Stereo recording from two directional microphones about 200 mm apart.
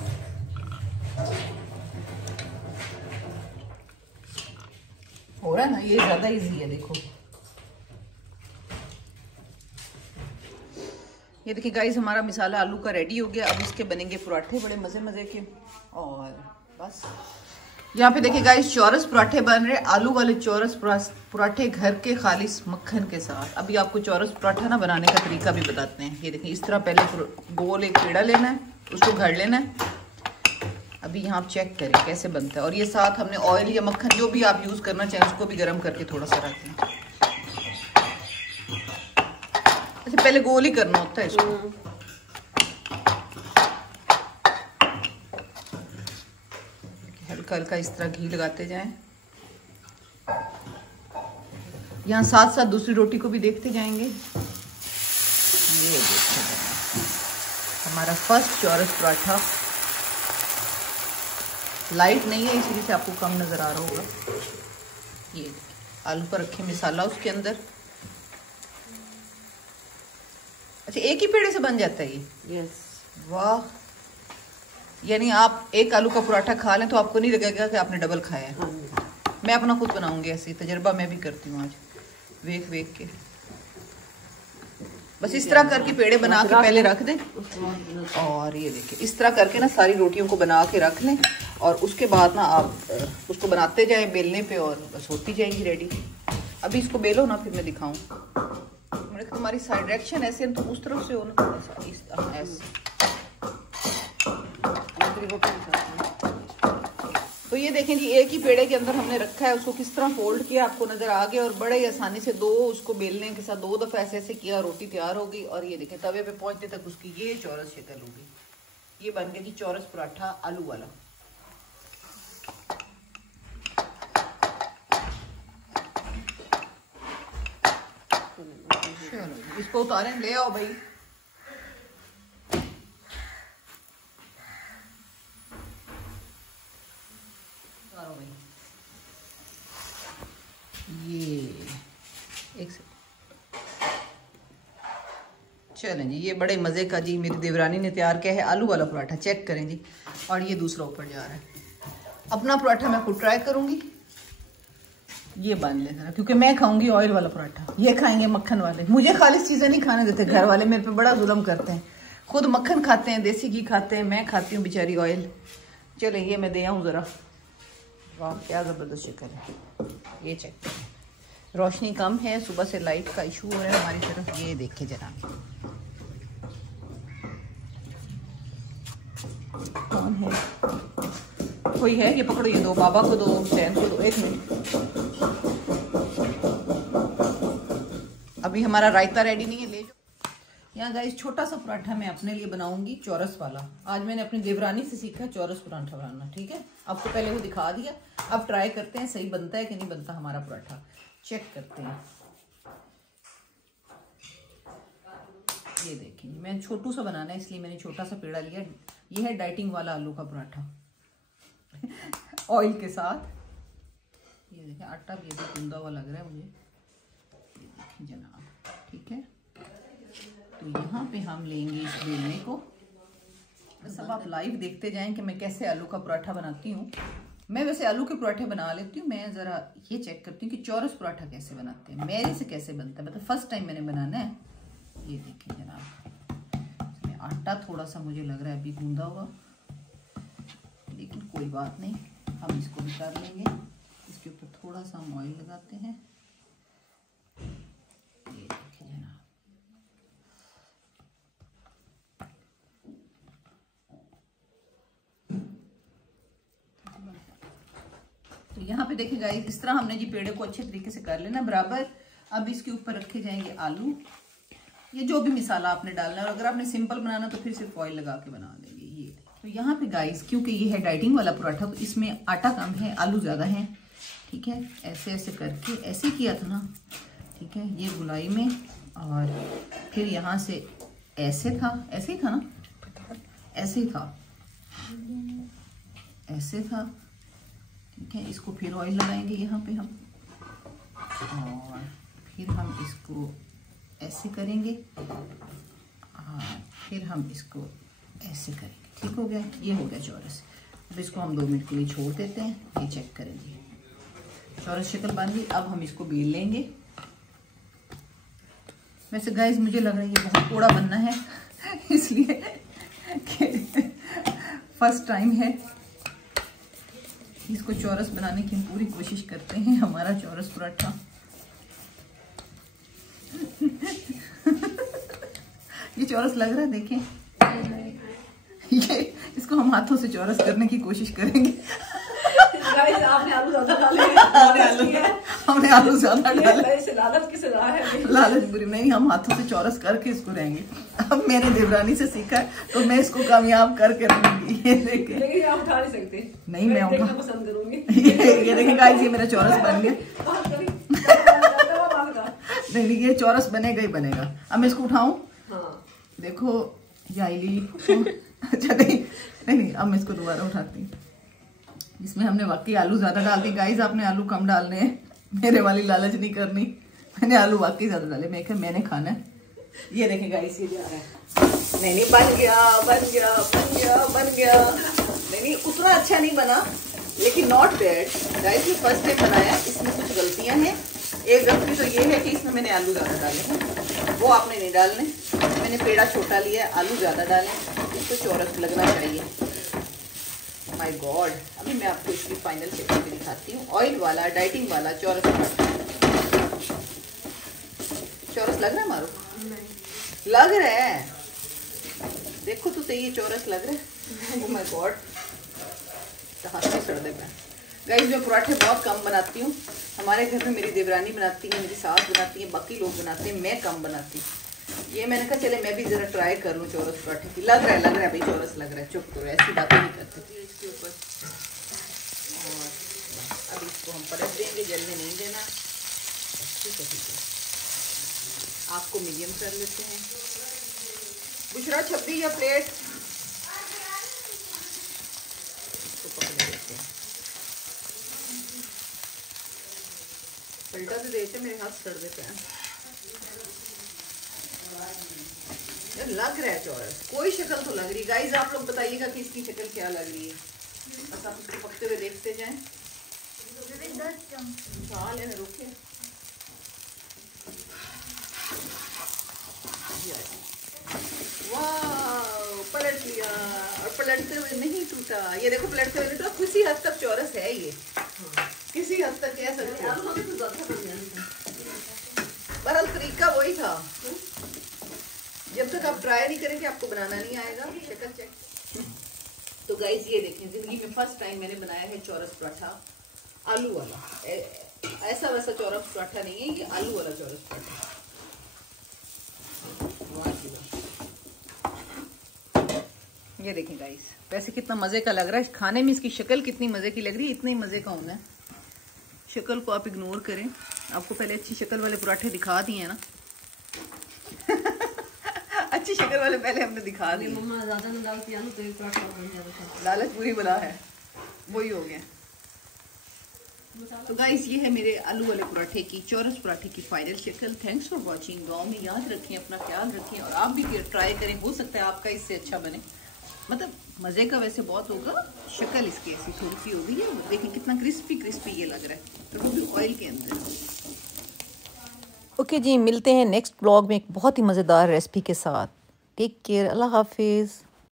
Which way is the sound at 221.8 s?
Centre (ahead or behind).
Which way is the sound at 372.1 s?
50° right (ahead or behind).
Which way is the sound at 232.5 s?
5° right (ahead or behind).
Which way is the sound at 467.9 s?
Centre (ahead or behind).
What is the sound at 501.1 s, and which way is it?
Speech, 15° right (ahead or behind).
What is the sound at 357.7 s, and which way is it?
A woman's voice, 5° right (ahead or behind).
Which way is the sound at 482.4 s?
45° right (ahead or behind).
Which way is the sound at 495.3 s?
10° right (ahead or behind).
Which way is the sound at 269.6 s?
Centre (ahead or behind).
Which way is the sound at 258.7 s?
5° right (ahead or behind).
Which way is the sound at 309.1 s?
Centre (ahead or behind).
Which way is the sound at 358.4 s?
20° right (ahead or behind).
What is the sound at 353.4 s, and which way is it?
Speech, centre (ahead or behind).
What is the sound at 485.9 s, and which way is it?
Frying, 40° right (ahead or behind).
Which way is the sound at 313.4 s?
20° right (ahead or behind).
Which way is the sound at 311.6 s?
20° right (ahead or behind).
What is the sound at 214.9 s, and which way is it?
A woman's voice, 5° right (ahead or behind).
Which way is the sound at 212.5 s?
Centre (ahead or behind).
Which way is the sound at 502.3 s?
5° right (ahead or behind).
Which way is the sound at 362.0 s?
20° right (ahead or behind).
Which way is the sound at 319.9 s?
15° right (ahead or behind).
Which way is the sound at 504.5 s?
5° left (ahead or behind).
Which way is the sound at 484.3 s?
45° right (ahead or behind).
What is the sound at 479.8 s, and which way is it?
Speech, 45° right (ahead or behind).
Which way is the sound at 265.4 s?
5° right (ahead or behind).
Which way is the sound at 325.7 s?
5° right (ahead or behind).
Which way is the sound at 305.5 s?
20° right (ahead or behind).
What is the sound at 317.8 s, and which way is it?
A woman's voice, 20° right (ahead or behind).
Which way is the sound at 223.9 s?
Centre (ahead or behind).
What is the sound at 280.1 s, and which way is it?
A woman's voice, centre (ahead or behind).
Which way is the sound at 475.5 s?
Centre (ahead or behind).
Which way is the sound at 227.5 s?
5° right (ahead or behind).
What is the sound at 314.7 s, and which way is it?
A woman's voice, 20° right (ahead or behind).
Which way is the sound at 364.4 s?
20° right (ahead or behind).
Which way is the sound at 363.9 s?
Centre (ahead or behind).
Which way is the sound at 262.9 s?
10° right (ahead or behind).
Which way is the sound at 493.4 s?
5° right (ahead or behind).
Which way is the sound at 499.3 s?
5° left (ahead or behind).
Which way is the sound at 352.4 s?
5° right (ahead or behind).